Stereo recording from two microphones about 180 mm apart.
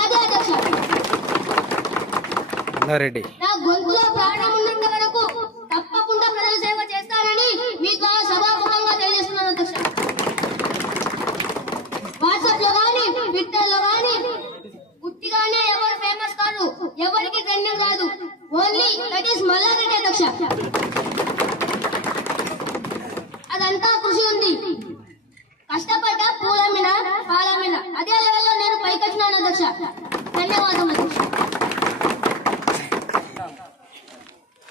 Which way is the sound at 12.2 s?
30° left (ahead or behind).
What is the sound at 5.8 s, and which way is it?
Gargling, 35° left (ahead or behind).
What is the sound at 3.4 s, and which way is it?
A woman's voice, 30° left (ahead or behind).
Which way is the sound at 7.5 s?
30° left (ahead or behind).